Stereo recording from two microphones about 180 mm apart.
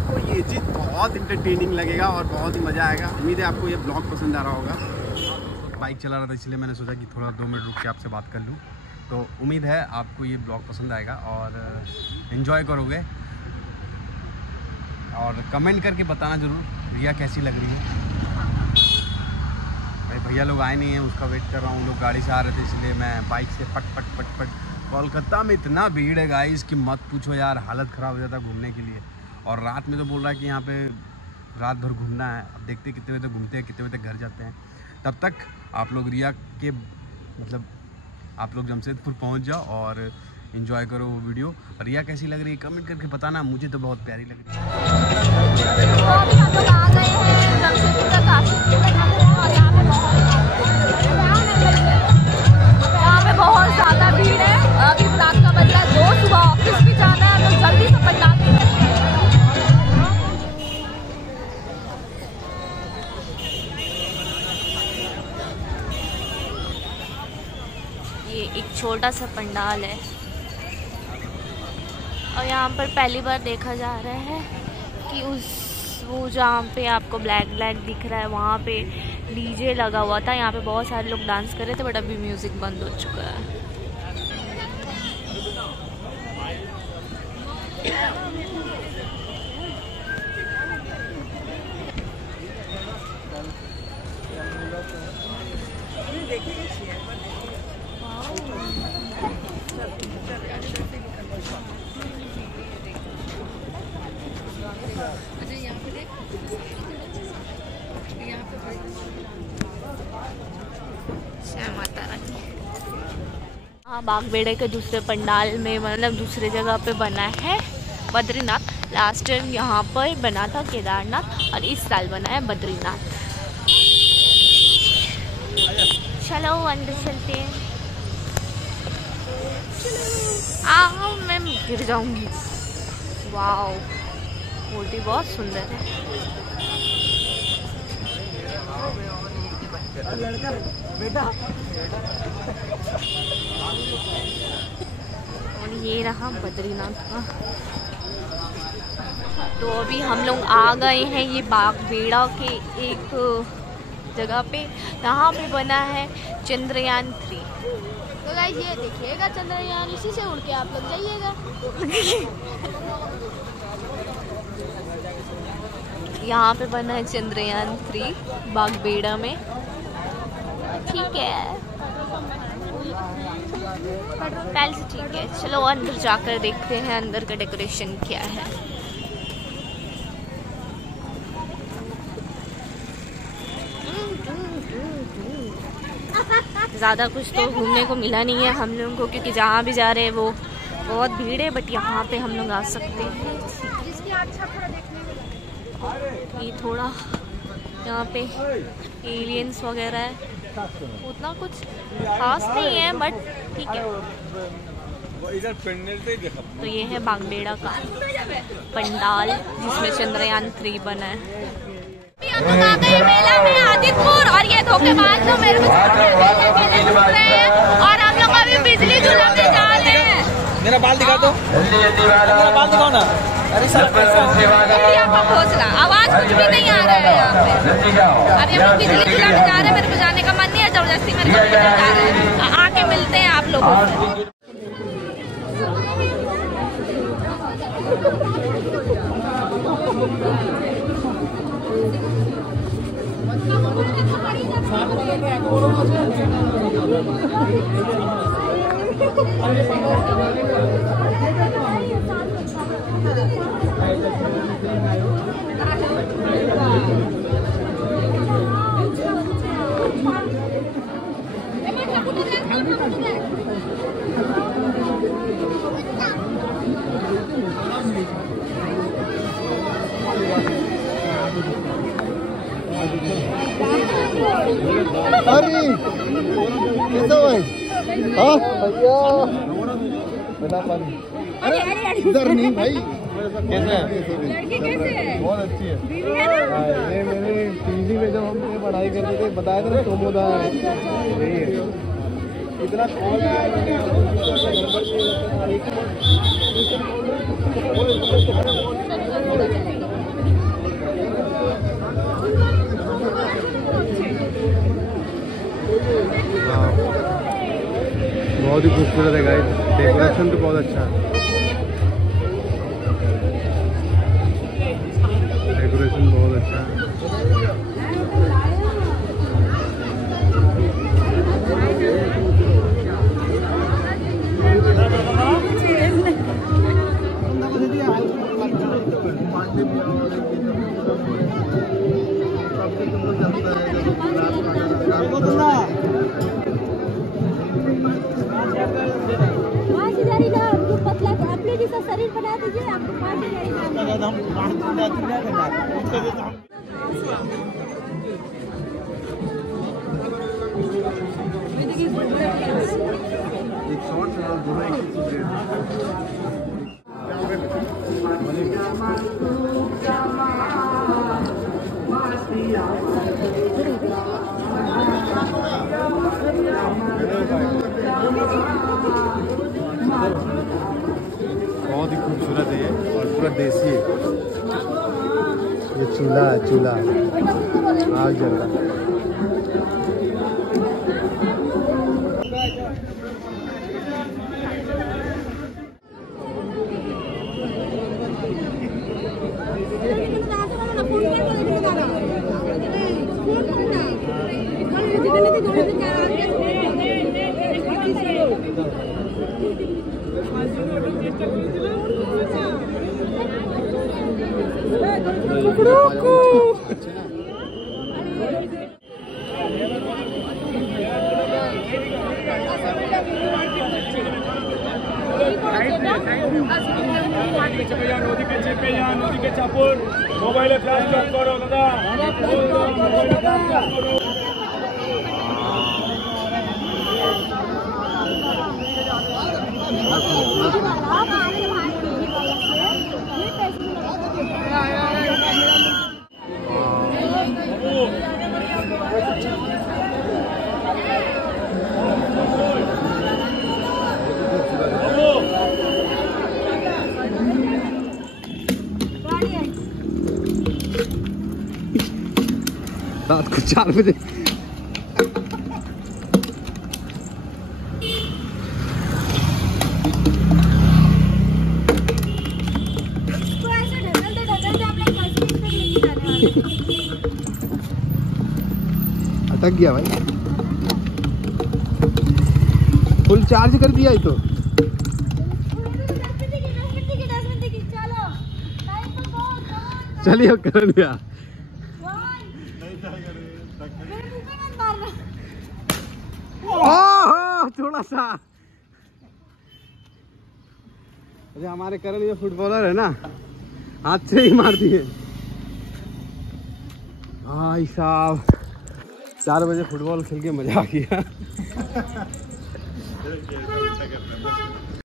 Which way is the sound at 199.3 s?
5° right (ahead or behind).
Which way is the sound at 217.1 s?
5° left (ahead or behind).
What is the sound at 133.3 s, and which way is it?
Speech, 15° right (ahead or behind).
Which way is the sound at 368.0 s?
10° right (ahead or behind).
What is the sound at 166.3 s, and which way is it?
A woman's voice, centre (ahead or behind).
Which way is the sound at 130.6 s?
Centre (ahead or behind).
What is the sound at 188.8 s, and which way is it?
Speech, 5° right (ahead or behind).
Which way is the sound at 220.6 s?
55° right (ahead or behind).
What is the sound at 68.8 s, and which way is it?
Speech, 10° right (ahead or behind).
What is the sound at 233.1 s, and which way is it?
Vehicle, centre (ahead or behind).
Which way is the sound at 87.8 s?
20° left (ahead or behind).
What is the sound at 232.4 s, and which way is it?
Music, 10° right (ahead or behind).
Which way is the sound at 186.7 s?
20° right (ahead or behind).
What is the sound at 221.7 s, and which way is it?
Speech, 85° right.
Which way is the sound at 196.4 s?
20° right (ahead or behind).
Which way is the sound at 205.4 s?
55° right (ahead or behind).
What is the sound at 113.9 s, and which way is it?
A woman's voice, 5° right (ahead or behind).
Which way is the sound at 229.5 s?
Centre (ahead or behind).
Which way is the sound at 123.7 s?
45° right (ahead or behind).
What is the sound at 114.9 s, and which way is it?
Speech, 5° left (ahead or behind).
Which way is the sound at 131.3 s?
10° right (ahead or behind).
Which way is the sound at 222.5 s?
35° right (ahead or behind).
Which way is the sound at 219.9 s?
65° right (ahead or behind).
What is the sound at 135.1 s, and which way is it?
Speech, 10° right (ahead or behind).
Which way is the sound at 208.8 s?
Centre (ahead or behind).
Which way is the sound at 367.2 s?
10° right (ahead or behind).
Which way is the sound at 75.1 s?
15° right (ahead or behind).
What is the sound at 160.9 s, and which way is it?
Vehicle, 25° left (ahead or behind).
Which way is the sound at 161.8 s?
5° right (ahead or behind).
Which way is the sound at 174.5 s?
5° right (ahead or behind).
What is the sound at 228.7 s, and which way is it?
Speech, centre (ahead or behind).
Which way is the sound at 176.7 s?
15° right (ahead or behind).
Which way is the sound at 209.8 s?
20° right (ahead or behind).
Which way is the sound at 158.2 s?
25° left (ahead or behind).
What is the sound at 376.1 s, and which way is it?
Speech, 25° right (ahead or behind).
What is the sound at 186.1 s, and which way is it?
Vehicle, 65° left (ahead or behind).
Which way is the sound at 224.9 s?
Centre (ahead or behind).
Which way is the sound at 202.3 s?
5° right (ahead or behind).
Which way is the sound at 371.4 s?
10° right (ahead or behind).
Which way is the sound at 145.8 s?
15° right (ahead or behind).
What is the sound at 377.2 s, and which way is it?
Speech, 10° right (ahead or behind).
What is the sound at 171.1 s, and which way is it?
A woman's voice, 5° left (ahead or behind).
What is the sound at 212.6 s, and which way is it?
Speech, centre (ahead or behind).